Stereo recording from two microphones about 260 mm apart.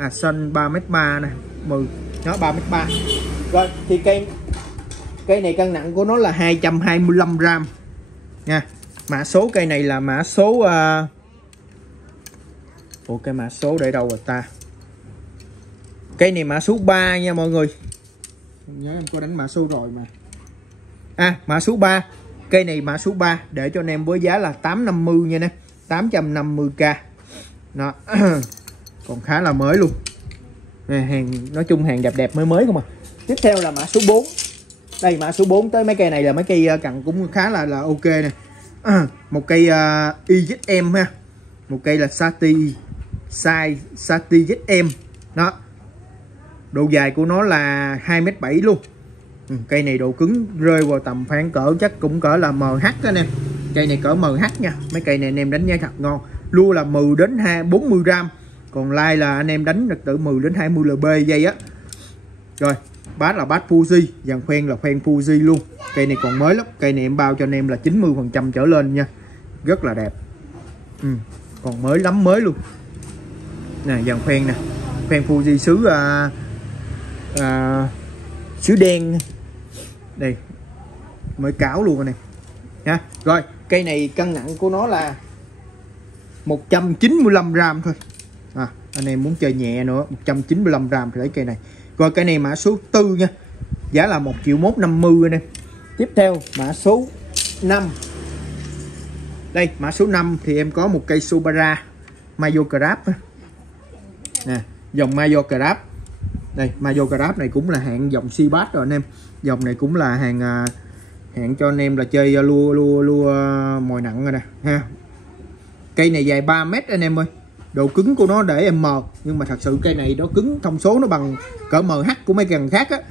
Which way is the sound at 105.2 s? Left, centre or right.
Centre.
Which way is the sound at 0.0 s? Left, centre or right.
Centre.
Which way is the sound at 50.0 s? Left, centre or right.
Centre.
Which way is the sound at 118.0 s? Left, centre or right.
Centre.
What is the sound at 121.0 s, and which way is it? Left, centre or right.
Speech, centre.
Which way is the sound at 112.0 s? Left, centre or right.
Centre.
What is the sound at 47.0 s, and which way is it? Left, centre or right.
A man's voice, centre.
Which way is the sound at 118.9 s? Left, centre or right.
Centre.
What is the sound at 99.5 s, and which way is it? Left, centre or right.
Speech, centre.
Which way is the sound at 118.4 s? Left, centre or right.
Centre.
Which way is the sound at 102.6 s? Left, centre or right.
Centre.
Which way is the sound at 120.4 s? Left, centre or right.
Centre.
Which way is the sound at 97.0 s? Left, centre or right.
Centre.